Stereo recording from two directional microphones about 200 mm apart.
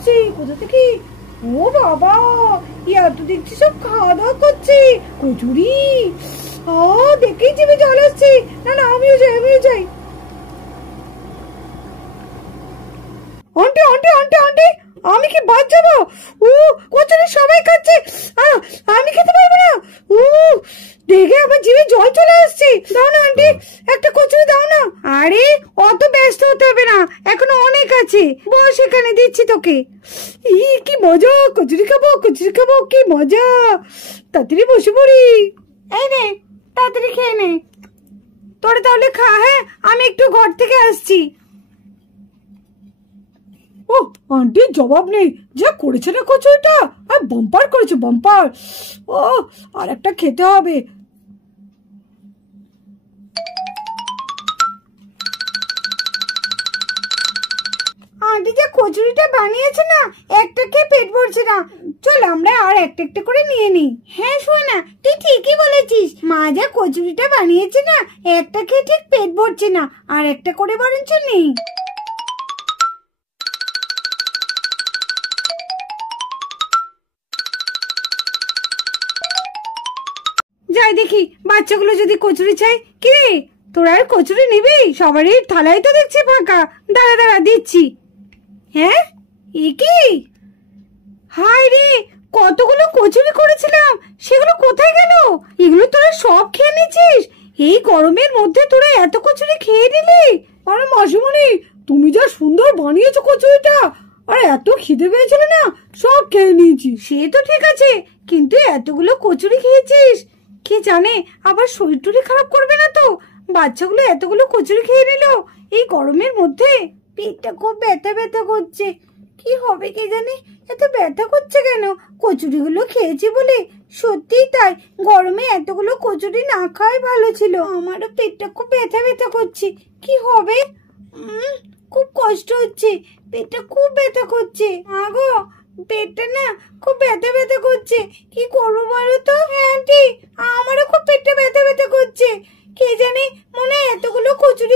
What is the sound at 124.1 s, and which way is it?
A child's voice, 20° left (ahead or behind).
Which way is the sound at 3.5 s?
50° left (ahead or behind).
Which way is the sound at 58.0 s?
20° left (ahead or behind).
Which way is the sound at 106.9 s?
60° left (ahead or behind).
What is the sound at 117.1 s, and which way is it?
Speech, 15° left (ahead or behind).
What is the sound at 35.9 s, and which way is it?
Speech, 15° left (ahead or behind).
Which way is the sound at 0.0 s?
50° left (ahead or behind).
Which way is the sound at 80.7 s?
55° left (ahead or behind).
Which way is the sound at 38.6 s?
55° left (ahead or behind).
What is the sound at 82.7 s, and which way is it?
A child's voice, 55° left (ahead or behind).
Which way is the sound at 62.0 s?
25° left (ahead or behind).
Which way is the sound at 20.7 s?
45° left (ahead or behind).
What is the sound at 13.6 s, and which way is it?
Speech, 45° left (ahead or behind).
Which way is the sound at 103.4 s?
40° left (ahead or behind).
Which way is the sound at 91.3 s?
60° left (ahead or behind).